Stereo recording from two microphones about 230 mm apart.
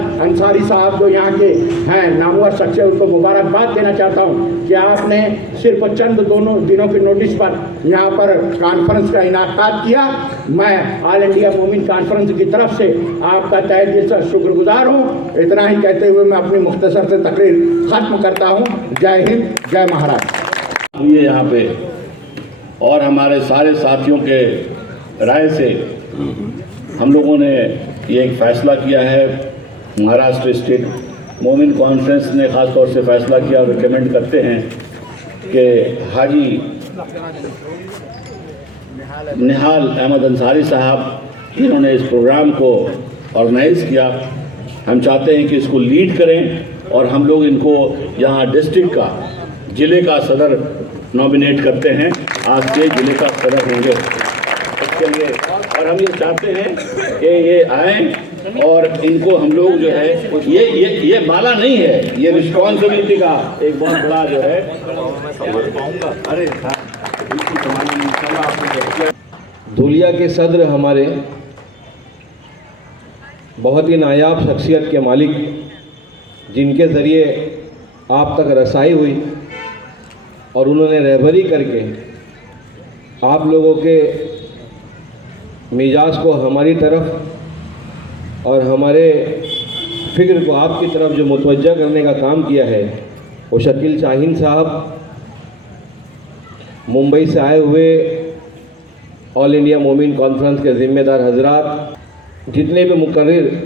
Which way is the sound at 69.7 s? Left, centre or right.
Right.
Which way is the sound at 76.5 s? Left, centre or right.
Right.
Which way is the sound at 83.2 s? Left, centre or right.
Right.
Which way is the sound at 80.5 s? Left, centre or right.
Right.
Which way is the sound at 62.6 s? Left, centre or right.
Right.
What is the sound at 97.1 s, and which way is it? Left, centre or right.
A man's voice, right.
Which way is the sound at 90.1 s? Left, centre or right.
Right.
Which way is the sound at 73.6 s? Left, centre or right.
Right.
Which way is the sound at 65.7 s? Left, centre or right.
Left.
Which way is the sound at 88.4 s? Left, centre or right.
Right.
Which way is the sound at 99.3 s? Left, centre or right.
Right.